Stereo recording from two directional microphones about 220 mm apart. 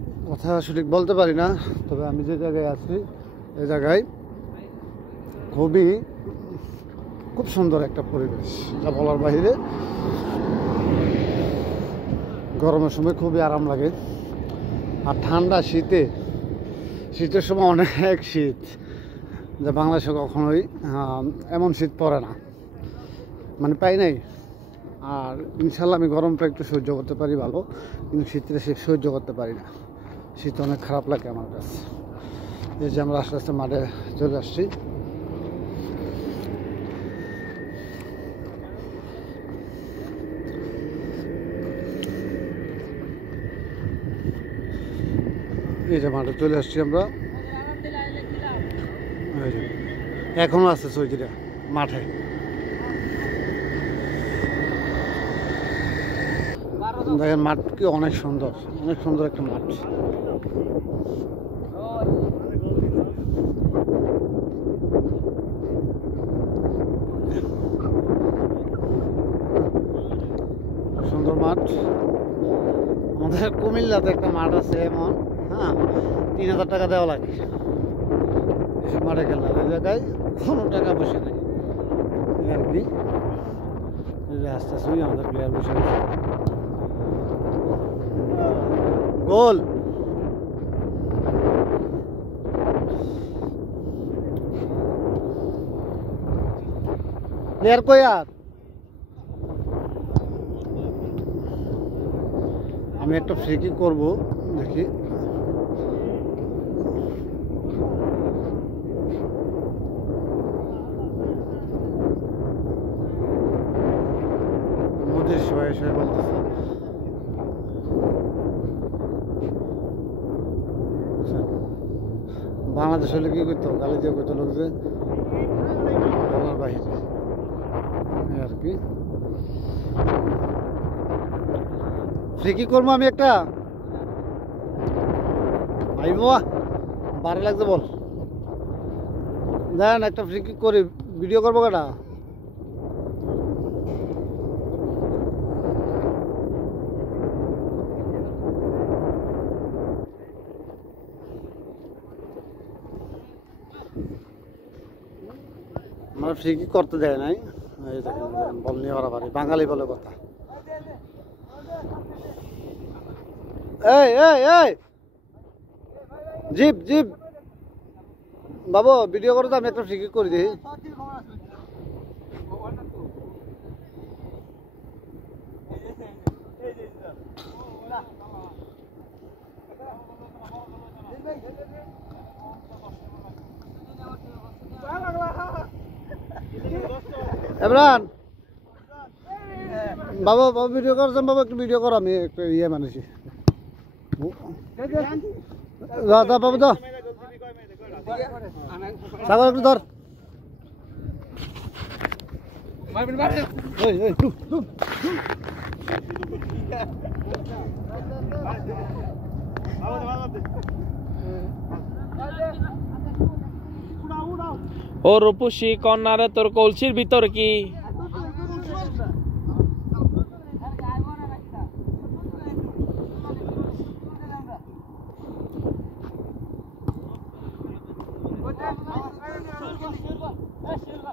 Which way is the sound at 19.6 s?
5° right (ahead or behind).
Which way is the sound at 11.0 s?
45° right (ahead or behind).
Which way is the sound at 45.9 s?
5° right (ahead or behind).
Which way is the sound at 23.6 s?
10° right (ahead or behind).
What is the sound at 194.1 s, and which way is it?
Speech, 10° right (ahead or behind).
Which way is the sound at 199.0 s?
10° right (ahead or behind).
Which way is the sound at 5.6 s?
20° right (ahead or behind).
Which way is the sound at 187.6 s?
5° right (ahead or behind).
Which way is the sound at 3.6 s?
10° right (ahead or behind).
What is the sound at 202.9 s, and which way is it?
Speech, 50° right (ahead or behind).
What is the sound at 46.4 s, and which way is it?
Speech, centre (ahead or behind).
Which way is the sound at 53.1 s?
50° left (ahead or behind).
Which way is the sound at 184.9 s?
5° left (ahead or behind).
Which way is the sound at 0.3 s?
15° right (ahead or behind).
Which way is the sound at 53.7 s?
60° left (ahead or behind).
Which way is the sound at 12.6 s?
15° right (ahead or behind).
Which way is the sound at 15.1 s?
10° right (ahead or behind).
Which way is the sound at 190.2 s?
Centre (ahead or behind).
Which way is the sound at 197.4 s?
45° left (ahead or behind).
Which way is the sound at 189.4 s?
15° right (ahead or behind).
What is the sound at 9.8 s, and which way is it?
Vehicle, centre (ahead or behind).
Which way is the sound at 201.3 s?
10° right (ahead or behind).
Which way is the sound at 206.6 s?
30° left (ahead or behind).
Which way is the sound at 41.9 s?
15° right (ahead or behind).